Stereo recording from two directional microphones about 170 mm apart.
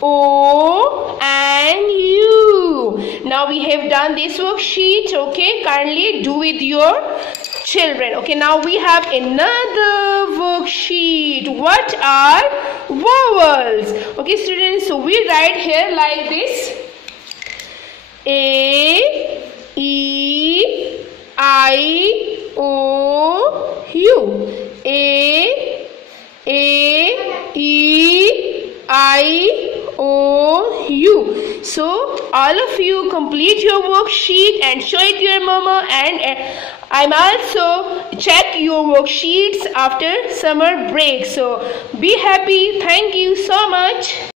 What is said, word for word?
O and U. Now we have done this worksheet. Okay, kindly do with your children. Okay, now we have another worksheet. What are vowels? Okay, students, so we write here like this: A, E, I, O, U. A, A, E, I, O, U. So all of you complete your worksheet and show it to your mama, and uh, I'm also check your worksheets after summer break. So be happy. Thank you so much.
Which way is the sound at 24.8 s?
15° right (ahead or behind).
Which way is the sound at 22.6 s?
15° right (ahead or behind).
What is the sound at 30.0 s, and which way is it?
A woman's voice, 15° right (ahead or behind).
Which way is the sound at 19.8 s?
15° right (ahead or behind).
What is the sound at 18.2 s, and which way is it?
A woman's voice, 15° right (ahead or behind).